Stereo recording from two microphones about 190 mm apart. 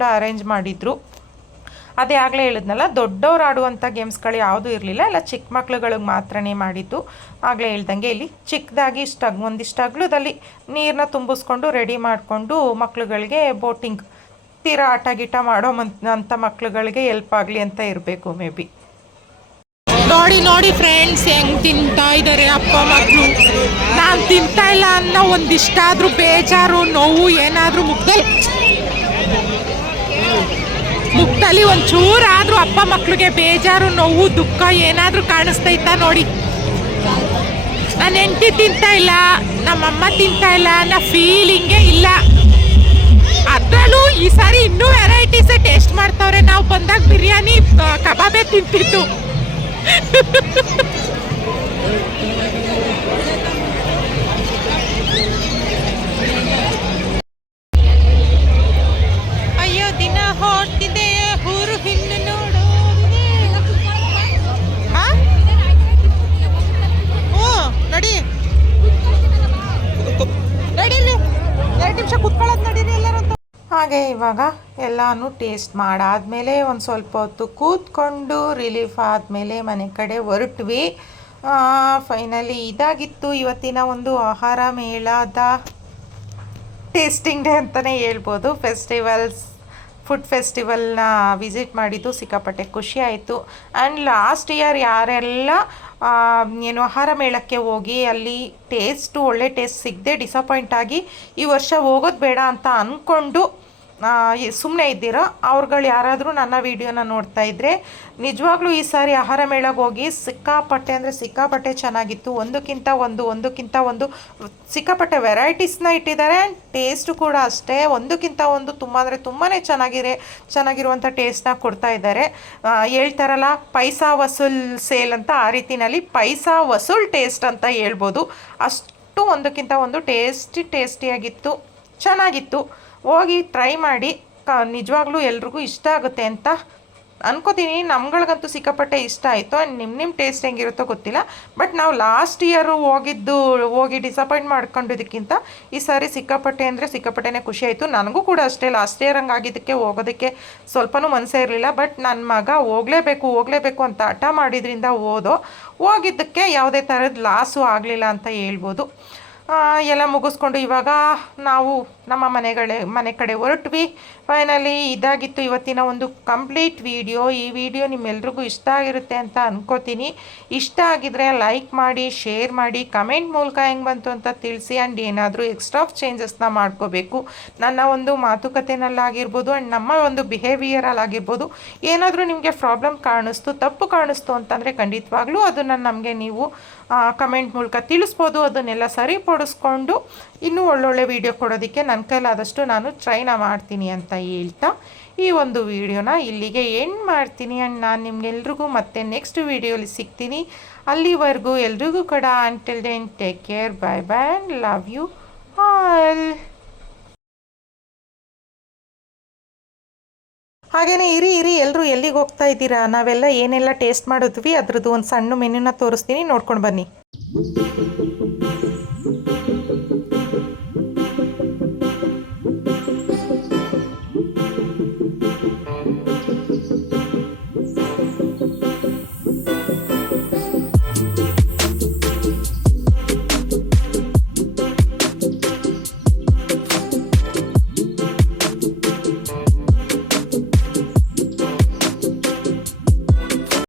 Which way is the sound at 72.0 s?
15° left (ahead or behind).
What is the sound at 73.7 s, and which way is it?
A woman's voice, 15° left (ahead or behind).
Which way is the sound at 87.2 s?
10° left (ahead or behind).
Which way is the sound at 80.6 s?
5° right (ahead or behind).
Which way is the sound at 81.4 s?
15° left (ahead or behind).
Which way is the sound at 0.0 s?
5° left (ahead or behind).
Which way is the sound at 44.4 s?
10° right (ahead or behind).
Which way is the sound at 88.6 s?
10° left (ahead or behind).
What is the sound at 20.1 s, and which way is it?
Speech, 20° right (ahead or behind).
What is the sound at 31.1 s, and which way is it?
Speech, 15° right (ahead or behind).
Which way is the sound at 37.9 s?
5° right (ahead or behind).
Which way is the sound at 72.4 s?
Centre (ahead or behind).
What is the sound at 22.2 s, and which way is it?
Hubbub, 25° right (ahead or behind).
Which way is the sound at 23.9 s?
5° right (ahead or behind).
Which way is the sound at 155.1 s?
5° left (ahead or behind).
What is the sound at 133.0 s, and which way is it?
A woman's voice, 10° left (ahead or behind).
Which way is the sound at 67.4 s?
25° left (ahead or behind).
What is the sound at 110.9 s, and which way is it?
A woman's voice, 20° left (ahead or behind).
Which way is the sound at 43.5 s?
10° right (ahead or behind).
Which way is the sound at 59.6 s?
5° left (ahead or behind).